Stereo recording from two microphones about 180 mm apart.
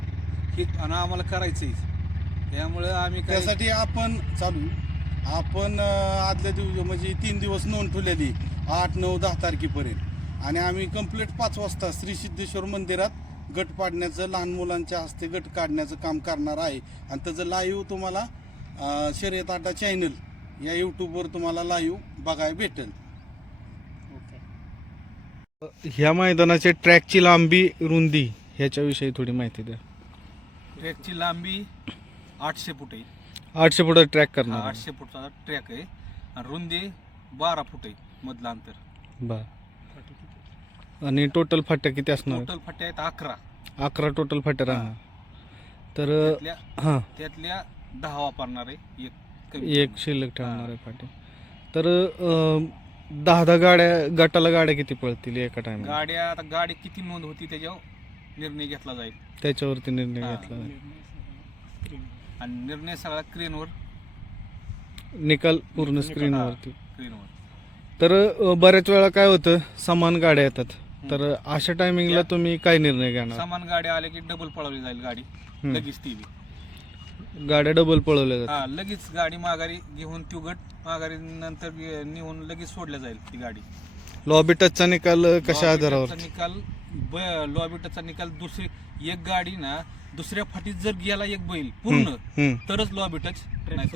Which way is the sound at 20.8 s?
25° right (ahead or behind).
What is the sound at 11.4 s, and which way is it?
A man's voice, 25° right (ahead or behind).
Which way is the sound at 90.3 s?
30° right (ahead or behind).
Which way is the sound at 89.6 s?
Centre (ahead or behind).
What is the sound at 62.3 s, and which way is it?
A man's voice, 15° right (ahead or behind).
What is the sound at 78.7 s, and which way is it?
A man's voice, 15° right (ahead or behind).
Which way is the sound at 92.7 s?
30° right (ahead or behind).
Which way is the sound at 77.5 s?
5° right (ahead or behind).